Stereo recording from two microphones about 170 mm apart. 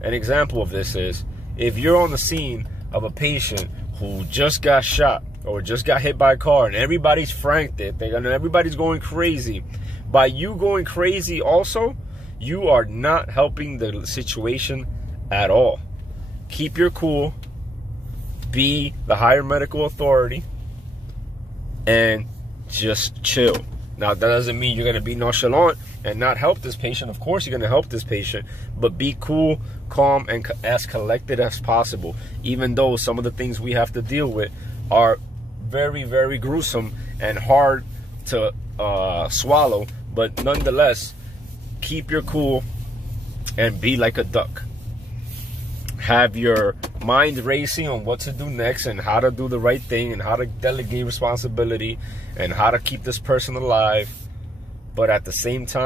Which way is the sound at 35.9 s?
30° right (ahead or behind).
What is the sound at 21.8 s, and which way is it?
Speech, 10° right (ahead or behind).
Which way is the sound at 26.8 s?
35° right (ahead or behind).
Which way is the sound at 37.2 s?
10° right (ahead or behind).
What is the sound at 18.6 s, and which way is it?
Speech, 15° right (ahead or behind).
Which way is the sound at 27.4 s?
15° right (ahead or behind).